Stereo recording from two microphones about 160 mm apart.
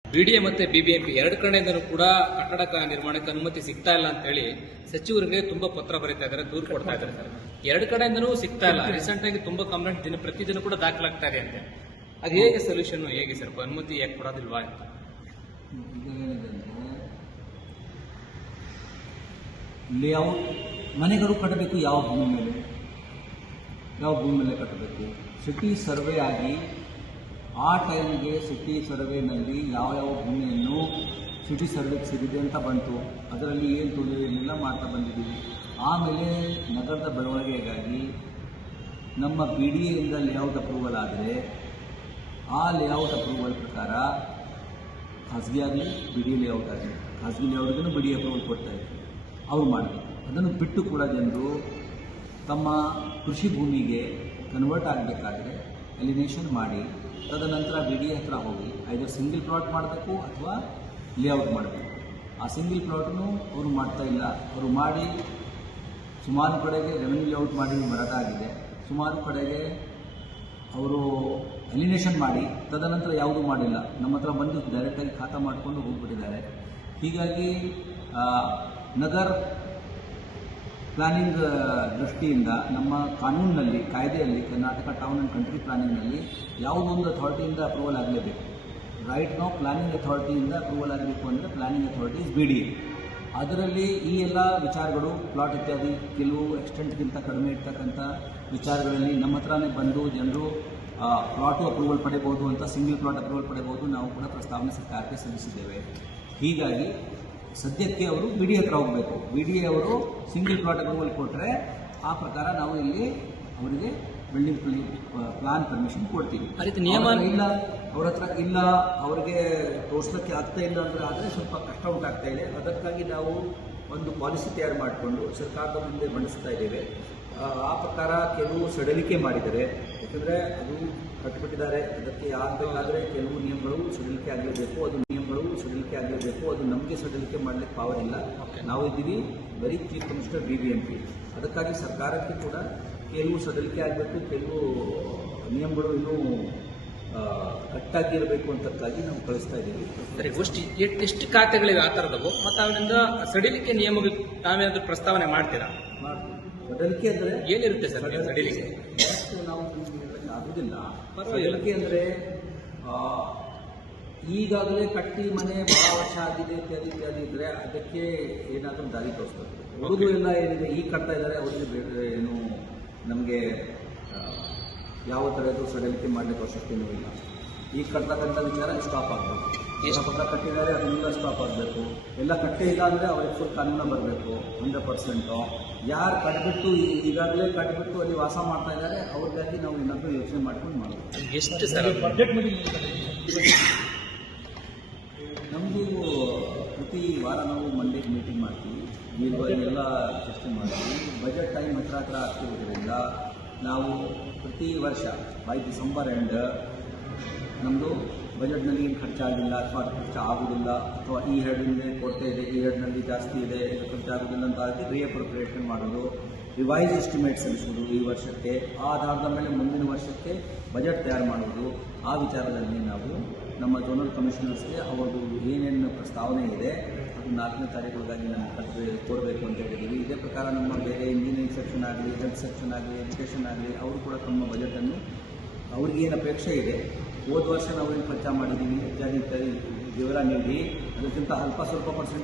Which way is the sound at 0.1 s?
35° left (ahead or behind).